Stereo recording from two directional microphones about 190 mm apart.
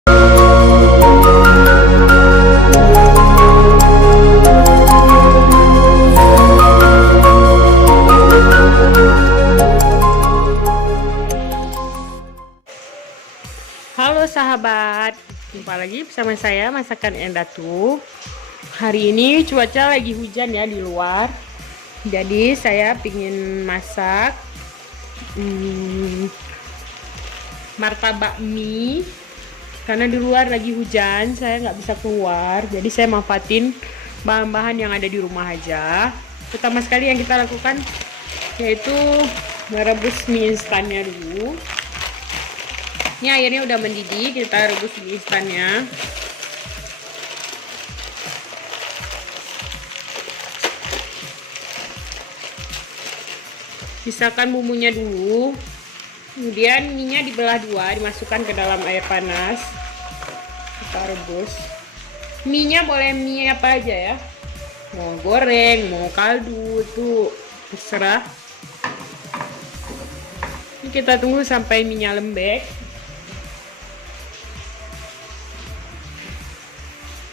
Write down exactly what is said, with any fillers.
Halo sahabat, jumpa lagi bersama saya Masakan Endatu. Hari ini cuaca lagi hujan ya di luar, jadi saya pingin masak hmm, martabak mie. Karena di luar lagi hujan, saya nggak bisa keluar, jadi saya manfaatin bahan-bahan yang ada di rumah aja. Pertama sekali yang kita lakukan yaitu merebus mie instannya dulu. Ini airnya udah mendidih, kita rebus mie instannya. Pisahkan bumbunya dulu. Kemudian mie-nya dibelah dua, dimasukkan ke dalam air panas. Kita rebus. Mie-nya boleh mie apa aja ya. Mau goreng, mau kaldu, itu terserah. Ini kita tunggu sampai mie-nya lembek.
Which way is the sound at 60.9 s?
60° left (ahead or behind).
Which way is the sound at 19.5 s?
50° left (ahead or behind).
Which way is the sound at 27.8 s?
55° left (ahead or behind).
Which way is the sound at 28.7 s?
50° left (ahead or behind).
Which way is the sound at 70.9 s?
60° left (ahead or behind).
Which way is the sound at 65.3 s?
65° left (ahead or behind).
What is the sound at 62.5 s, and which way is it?
A woman's voice, 45° left (ahead or behind).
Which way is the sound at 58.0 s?
60° left (ahead or behind).